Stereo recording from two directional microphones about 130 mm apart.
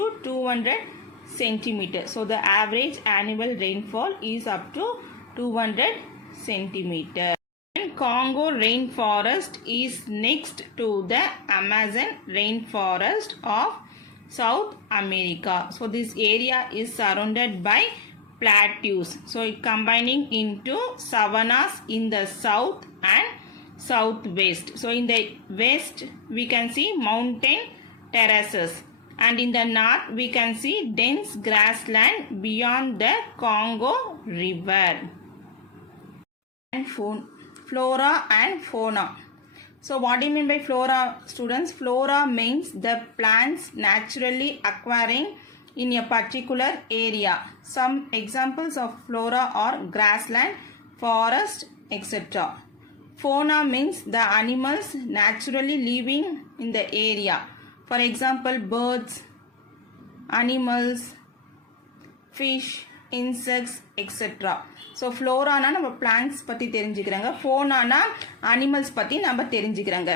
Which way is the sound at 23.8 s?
35° left (ahead or behind).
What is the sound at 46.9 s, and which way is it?
A woman's voice, 30° left (ahead or behind).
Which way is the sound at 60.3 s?
25° left (ahead or behind).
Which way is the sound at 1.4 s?
25° left (ahead or behind).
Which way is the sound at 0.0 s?
20° left (ahead or behind).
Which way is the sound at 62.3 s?
25° left (ahead or behind).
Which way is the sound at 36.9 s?
25° left (ahead or behind).